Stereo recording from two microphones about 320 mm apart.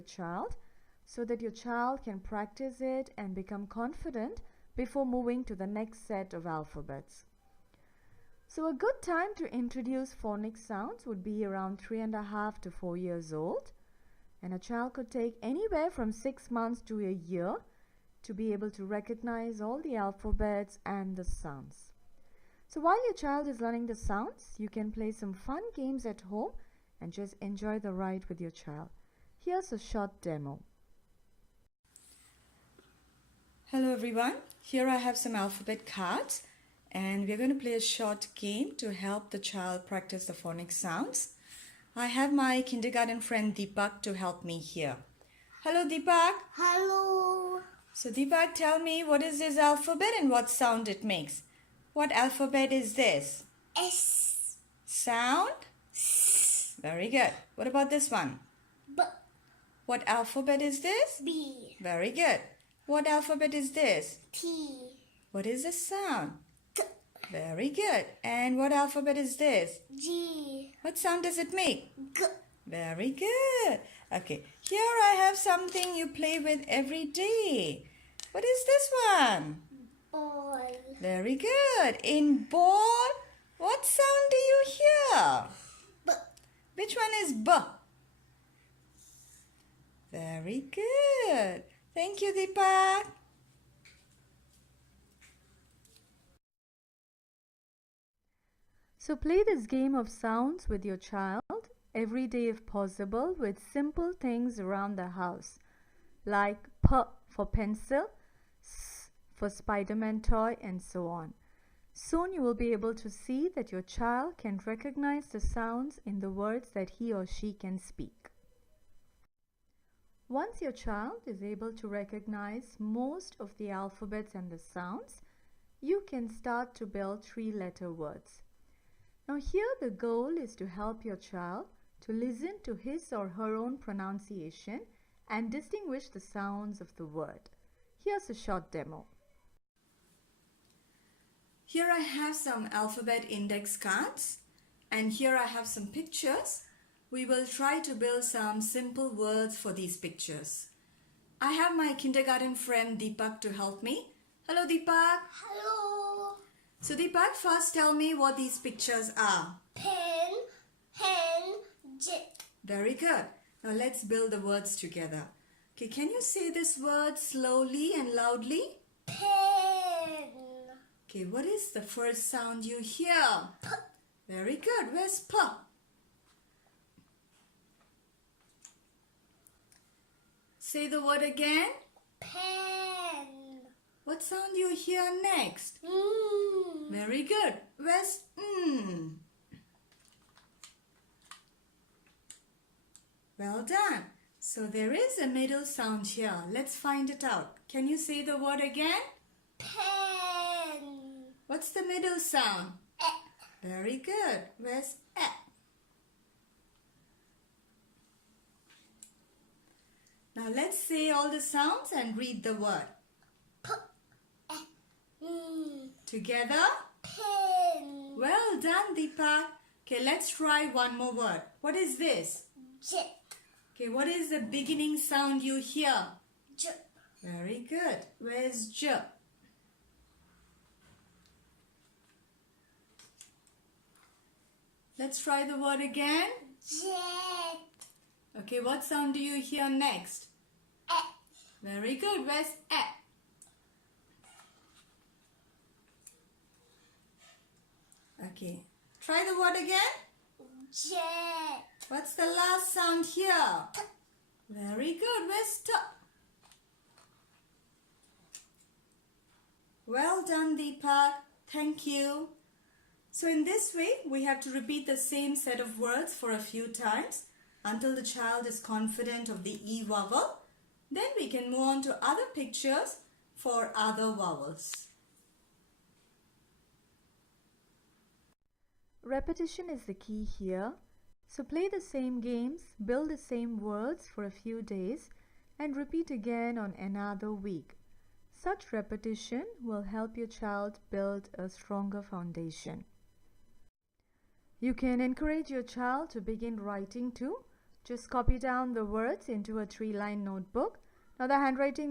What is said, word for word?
child so that your child can practice it and become confident before moving to the next set of alphabets. So a good time to introduce phonic sounds would be around three and a half to four years old, and a child could take anywhere from six months to a year to be able to recognize all the alphabets and the sounds. So while your child is learning the sounds, you can play some fun games at home and just enjoy the ride with your child. Here's a short demo. Hello everyone, here I have some alphabet cards and we're going to play a short game to help the child practice the phonic sounds. I have my kindergarten friend Deepak to help me here. Hello Deepak. Hello. So Deepak, tell me, what is this alphabet and what sound it makes? What alphabet is this? S. Sound? S. Very good. What about this one? B. What alphabet is this? B. Very good. What alphabet is this? T. What is the sound? T. Very good. And what alphabet is this? G. What sound does it make? G. Very good. Okay, here I have something you play with every day. What is this one? Ball. Very good. In ball, what sound do you hear? B. Which one is B? Very good. Thank you, Deepak. So play this game of sounds with your child every day if possible with simple things around the house like P for pencil, S for Spider-Man toy, and so on. Soon you will be able to see that your child can recognize the sounds in the words that he or she can speak. Once your child is able to recognize most of the alphabets and the sounds, you can start to build three-letter words. Now here the goal is to help your child to listen to his or her own pronunciation and distinguish the sounds of the word. Here's a short demo. Here I have some alphabet index cards and here I have some pictures. We will try to build some simple words for these pictures. I have my kindergarten friend Deepak to help me. Hello Deepak. Hello. So Deepak, first tell me what these pictures are. Pen, Hinge. Very good. Now let's build the words together. Okay, can you say this word slowly and loudly? Pen. Okay, what is the first sound you hear? P. Very good. Where's P? Say the word again. Pen. What sound you hear next? Mm. Very good. Where's mm? Well done. So there is a middle sound here. Let's find it out. Can you say the word again? Pen. What's the middle sound? E. Very good. Where's E? Now let's say all the sounds and read the word. P, e, mm. Together? Pen. Well done, Deepak. Okay, let's try one more word. What is this? J. Okay, what is the beginning sound you hear? J. Very good. Where's J? Let's try the word again. Jet. Okay, what sound do you hear next? E. Very good. Where's E? Okay, try the word again. Jet. What's the last sound here? T. Very good. Where's T? Well done, Deepak. Thank you. So in this way, we have to repeat the same set of words for a few times until the child is confident of the E vowel. Then we can move on to other pictures for other vowels. Repetition is the key here. So play the same games, build the same words for a few days and repeat again on another week. Such repetition will help your child build a stronger foundation. You can encourage your child to begin writing too. Just copy down the words into a three-line notebook. Now the handwriting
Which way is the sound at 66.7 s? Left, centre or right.
Right.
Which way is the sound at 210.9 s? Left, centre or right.
Left.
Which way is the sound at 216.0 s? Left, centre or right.
Left.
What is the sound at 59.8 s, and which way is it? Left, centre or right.
A woman's voice, centre.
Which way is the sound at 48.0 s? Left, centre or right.
Centre.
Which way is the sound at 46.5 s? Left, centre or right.
Right.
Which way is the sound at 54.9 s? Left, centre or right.
Centre.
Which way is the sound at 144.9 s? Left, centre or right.
Left.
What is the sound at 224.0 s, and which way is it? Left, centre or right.
Speech, left.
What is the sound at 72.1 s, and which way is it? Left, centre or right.
Speech, right.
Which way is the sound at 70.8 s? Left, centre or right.
Centre.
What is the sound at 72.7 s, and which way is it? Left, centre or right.
A child's voice, centre.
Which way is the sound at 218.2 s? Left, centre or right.
Left.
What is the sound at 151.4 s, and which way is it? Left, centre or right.
A woman's voice, left.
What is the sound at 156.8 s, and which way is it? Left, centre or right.
A woman's voice, left.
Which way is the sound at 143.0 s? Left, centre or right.
Left.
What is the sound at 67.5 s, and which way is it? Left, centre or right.
A woman's voice, centre.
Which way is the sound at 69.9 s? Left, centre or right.
Centre.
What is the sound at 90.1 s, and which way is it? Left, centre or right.
A child's voice, centre.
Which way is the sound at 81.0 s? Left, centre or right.
Centre.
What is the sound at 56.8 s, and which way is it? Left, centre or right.
A woman's voice, centre.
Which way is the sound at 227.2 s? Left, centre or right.
Left.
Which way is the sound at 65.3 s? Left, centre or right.
Centre.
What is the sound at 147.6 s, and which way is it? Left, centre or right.
A woman's voice, left.